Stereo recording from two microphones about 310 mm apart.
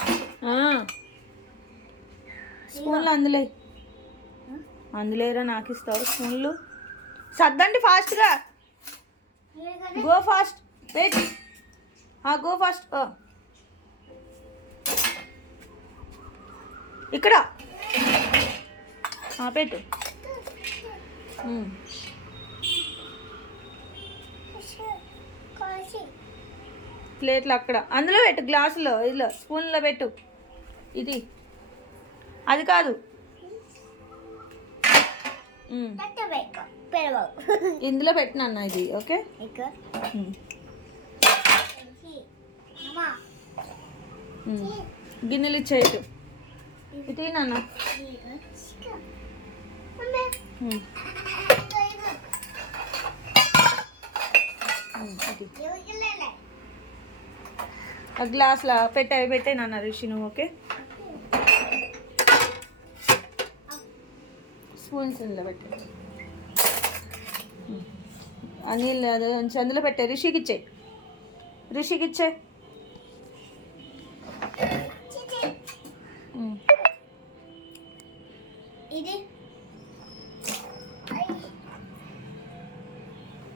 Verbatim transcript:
స్పూన్లు అందులే అందులేరా నాకు ఇస్తావు స్పూన్లు సర్దండి ఫాస్ట్గా go fast wait go fast ఇక్కడ పెట్టు ప్లేట్లు అక్కడ అందులో పెట్టు గ్లాసులో ఇదిలో స్పూన్లో పెట్టు ఇది అది కాదు ఇందులో పెట్టినా అన్న ఇది ఓకే గిన్నెలు ఇచ్చేయటు ఇది నాన్న ఆ గ్లాస్లో పెట్టాయి పెట్టాయి నాన్న రిషి నువ్వు ఓకే స్పూన్స్ ఇందులో పెట్టాయి అనిల్ అది అందులో పెట్టాయి రిషికి ఇచ్చాయి రిషికి ఇచ్చాయి ఇది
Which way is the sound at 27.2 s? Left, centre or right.
Centre.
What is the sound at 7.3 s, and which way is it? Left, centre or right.
Speech, centre.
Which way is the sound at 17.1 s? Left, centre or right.
Centre.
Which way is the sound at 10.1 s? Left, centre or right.
Centre.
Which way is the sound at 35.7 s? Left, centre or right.
Centre.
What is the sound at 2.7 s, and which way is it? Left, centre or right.
Speech, centre.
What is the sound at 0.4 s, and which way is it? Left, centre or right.
Dishes, centre.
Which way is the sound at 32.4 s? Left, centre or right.
Centre.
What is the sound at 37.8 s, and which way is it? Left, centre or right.
A woman's voice, centre.